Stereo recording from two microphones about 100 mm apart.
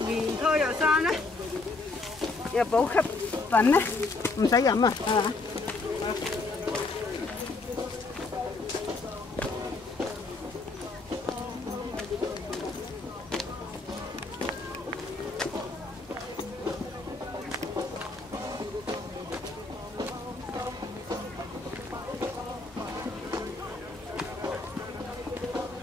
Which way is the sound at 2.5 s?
10° left (ahead or behind).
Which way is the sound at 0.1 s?
10° right (ahead or behind).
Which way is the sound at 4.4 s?
35° left (ahead or behind).